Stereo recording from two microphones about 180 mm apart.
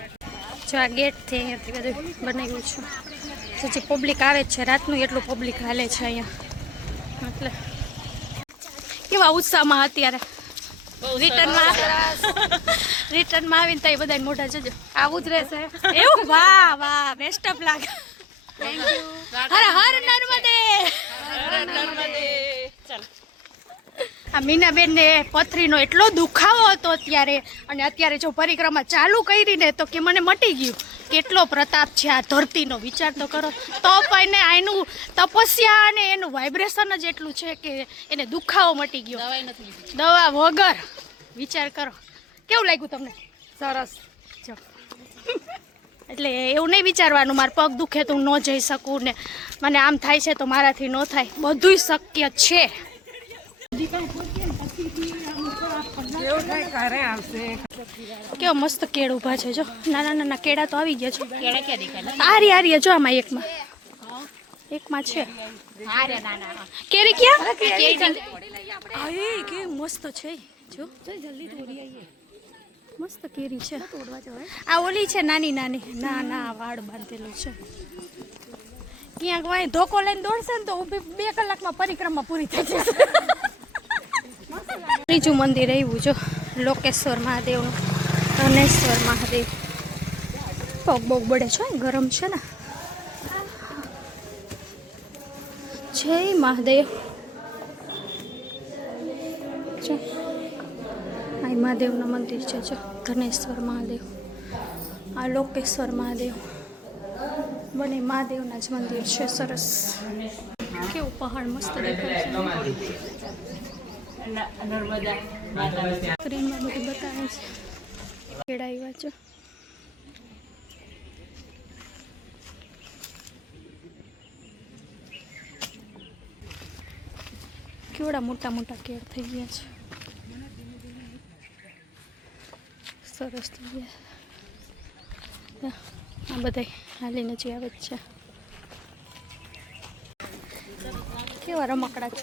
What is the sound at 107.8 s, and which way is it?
A woman's voice, 15° right (ahead or behind).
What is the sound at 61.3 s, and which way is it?
Speech, 35° right (ahead or behind).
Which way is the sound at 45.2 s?
10° right (ahead or behind).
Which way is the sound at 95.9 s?
25° right (ahead or behind).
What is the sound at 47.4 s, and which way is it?
Speech, 5° left (ahead or behind).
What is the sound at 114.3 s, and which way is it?
A woman's voice, 20° right (ahead or behind).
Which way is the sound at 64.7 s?
10° right (ahead or behind).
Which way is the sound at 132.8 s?
Centre (ahead or behind).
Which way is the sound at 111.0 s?
Centre (ahead or behind).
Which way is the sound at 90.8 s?
20° right (ahead or behind).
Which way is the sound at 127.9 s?
Centre (ahead or behind).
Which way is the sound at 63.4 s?
20° left (ahead or behind).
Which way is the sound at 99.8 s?
25° right (ahead or behind).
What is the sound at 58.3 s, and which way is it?
Speech, centre (ahead or behind).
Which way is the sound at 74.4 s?
Centre (ahead or behind).